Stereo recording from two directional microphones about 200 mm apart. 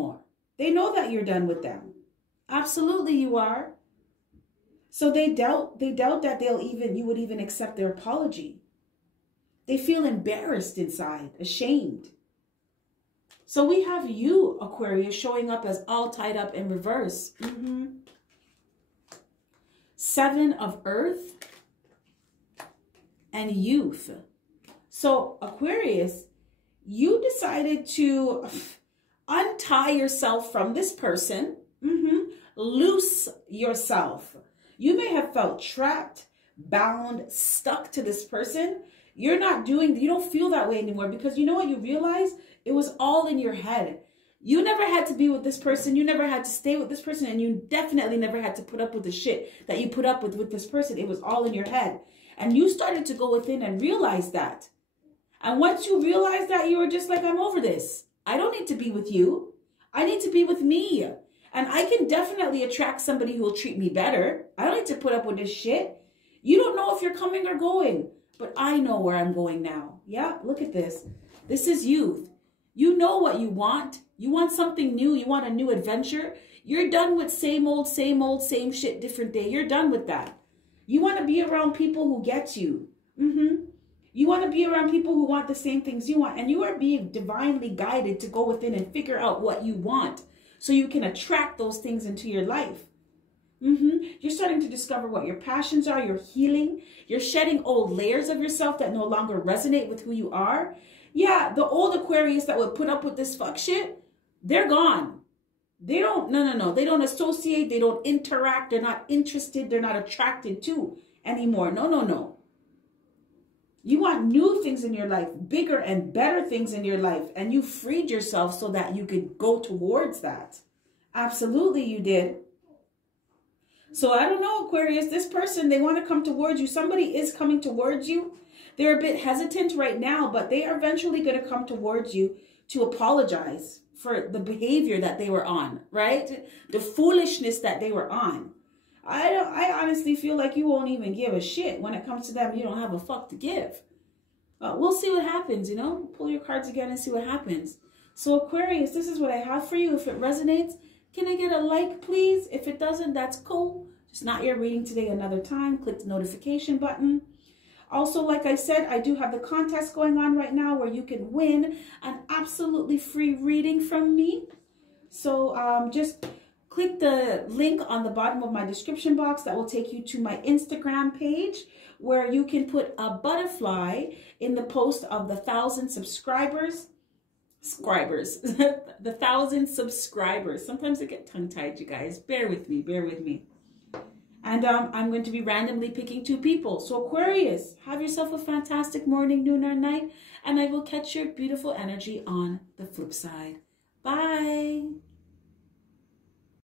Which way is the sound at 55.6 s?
25° left (ahead or behind).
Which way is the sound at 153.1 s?
35° left (ahead or behind).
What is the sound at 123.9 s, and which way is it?
A woman's voice, 30° left (ahead or behind).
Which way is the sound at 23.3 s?
30° left (ahead or behind).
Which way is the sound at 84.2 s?
30° left (ahead or behind).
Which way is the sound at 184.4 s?
30° left (ahead or behind).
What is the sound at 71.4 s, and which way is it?
Speech, 35° left (ahead or behind).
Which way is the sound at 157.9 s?
30° left (ahead or behind).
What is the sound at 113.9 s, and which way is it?
A woman's voice, 25° left (ahead or behind).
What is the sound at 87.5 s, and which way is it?
A woman's voice, 30° left (ahead or behind).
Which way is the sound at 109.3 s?
30° left (ahead or behind).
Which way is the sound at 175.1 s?
30° left (ahead or behind).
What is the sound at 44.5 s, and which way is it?
A woman's voice, 35° left (ahead or behind).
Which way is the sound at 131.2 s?
30° left (ahead or behind).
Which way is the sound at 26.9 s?
30° left (ahead or behind).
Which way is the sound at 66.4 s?
30° left (ahead or behind).